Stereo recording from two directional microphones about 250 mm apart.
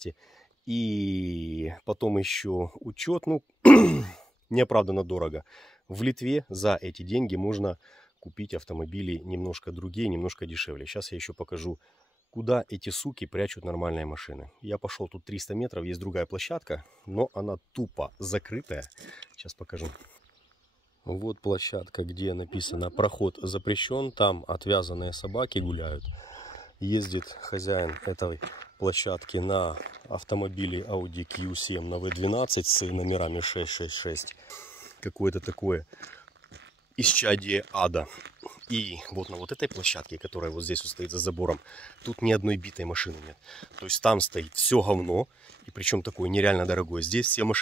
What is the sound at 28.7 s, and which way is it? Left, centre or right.
Speech, centre.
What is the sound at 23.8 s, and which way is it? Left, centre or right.
Speech, centre.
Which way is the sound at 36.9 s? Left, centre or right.
Centre.